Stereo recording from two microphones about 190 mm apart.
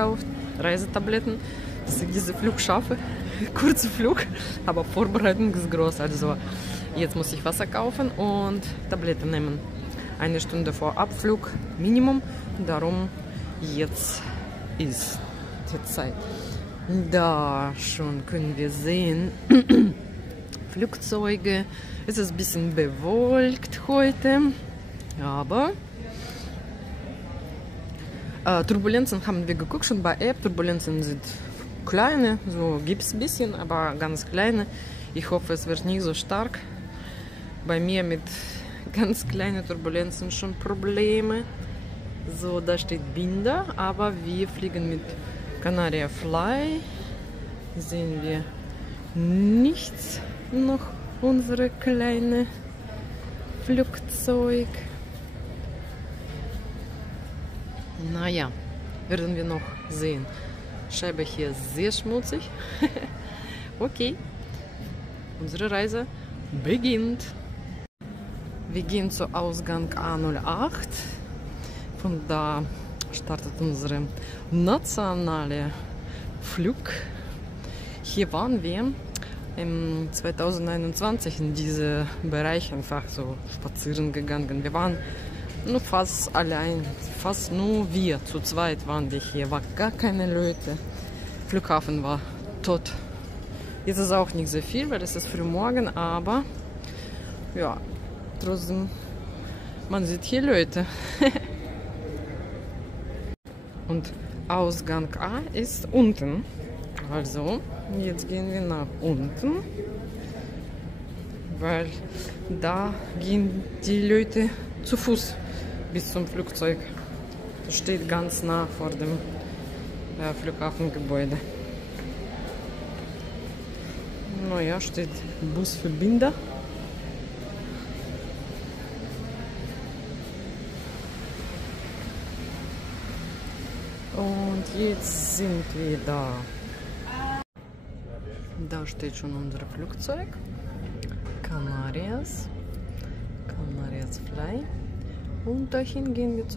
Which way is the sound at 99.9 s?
5° right (ahead or behind).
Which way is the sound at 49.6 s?
5° left (ahead or behind).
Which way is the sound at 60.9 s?
5° left (ahead or behind).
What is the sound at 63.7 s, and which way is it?
Speech, 10° left (ahead or behind).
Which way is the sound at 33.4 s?
20° left (ahead or behind).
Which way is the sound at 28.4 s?
10° left (ahead or behind).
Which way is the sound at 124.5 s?
10° left (ahead or behind).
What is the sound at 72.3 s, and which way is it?
Speech, 5° left (ahead or behind).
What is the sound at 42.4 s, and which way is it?
Speech, 10° left (ahead or behind).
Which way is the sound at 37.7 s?
5° left (ahead or behind).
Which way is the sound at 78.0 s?
5° left (ahead or behind).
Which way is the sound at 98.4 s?
20° left (ahead or behind).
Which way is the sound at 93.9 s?
10° left (ahead or behind).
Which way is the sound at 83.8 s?
5° left (ahead or behind).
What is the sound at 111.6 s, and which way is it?
A man's voice, 5° left (ahead or behind).